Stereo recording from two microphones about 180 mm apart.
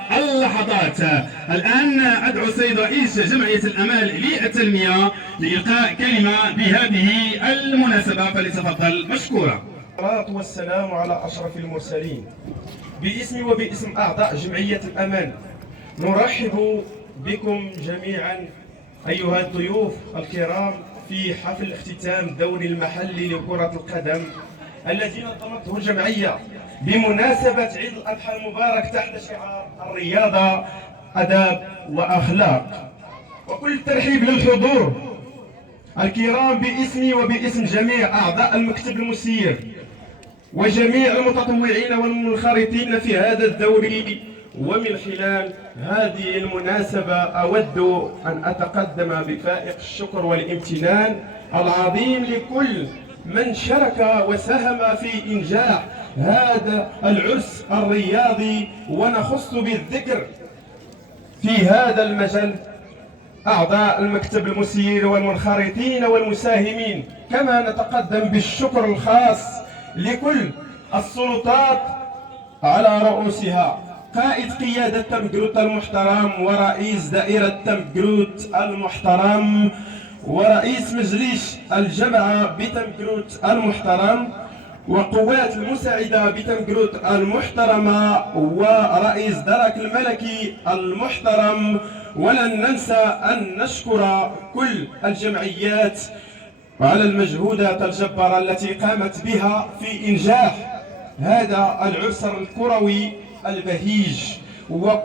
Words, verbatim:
اللحظات. الآن أدعو السيد رئيس جمعية الأمال للتنمية لإلقاء كلمة بهذه المناسبة، فليتفضل مشكورا. والصلاة والسلام على أشرف المرسلين. باسمي وباسم أعضاء جمعية الأمال نرحب بكم جميعا أيها الضيوف الكرام في حفل اختتام الدوري المحلي لكرة القدم الذي نظمته الجمعية بمناسبة عيد الأضحى المبارك تحت شعار الرياضة أداب وأخلاق. وكل الترحيب للحضور الكرام باسمي وباسم جميع أعضاء المكتب المسير وجميع المتطوعين والمنخرطين في هذا الدوري. ومن خلال هذه المناسبة أود أن أتقدم بفائق الشكر والامتنان العظيم لكل من شارك وساهم في إنجاح هذا العرس الرياضي، ونخص بالذكر في هذا المجال أعضاء المكتب المسير والمنخرطين والمساهمين. كما نتقدم بالشكر الخاص لكل السلطات على رؤوسها قائد قيادة تمجروت المحترم ورئيس دائرة تمجروت المحترم ورئيس مجلس الجامعة بتمجروت المحترم وقوات المساعدة بتمجروت المحترمة ورئيس درك الملكي المحترم. ولن ننسى أن نشكر كل الجمعيات على المجهودات الجبارة التي قامت بها في إنجاح هذا العرس الكروي البهيج.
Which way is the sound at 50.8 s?
40° right (ahead or behind).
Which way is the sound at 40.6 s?
55° left (ahead or behind).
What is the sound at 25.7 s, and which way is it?
A man's voice, 55° left (ahead or behind).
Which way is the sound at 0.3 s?
40° left (ahead or behind).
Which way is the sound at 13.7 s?
60° left (ahead or behind).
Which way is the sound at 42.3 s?
60° left (ahead or behind).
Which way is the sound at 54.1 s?
55° right (ahead or behind).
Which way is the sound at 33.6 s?
55° left (ahead or behind).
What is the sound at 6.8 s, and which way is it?
A man's voice, 50° left (ahead or behind).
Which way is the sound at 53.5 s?
35° right (ahead or behind).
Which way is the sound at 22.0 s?
60° left (ahead or behind).